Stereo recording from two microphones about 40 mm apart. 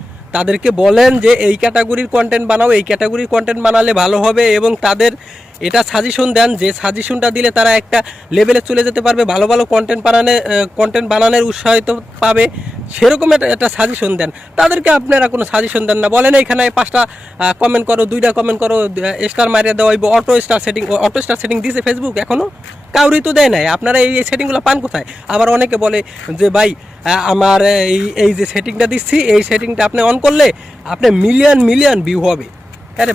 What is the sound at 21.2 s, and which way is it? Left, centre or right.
Speech, right.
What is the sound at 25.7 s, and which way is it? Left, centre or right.
Speech, right.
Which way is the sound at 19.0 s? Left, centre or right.
Right.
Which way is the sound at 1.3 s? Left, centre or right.
Right.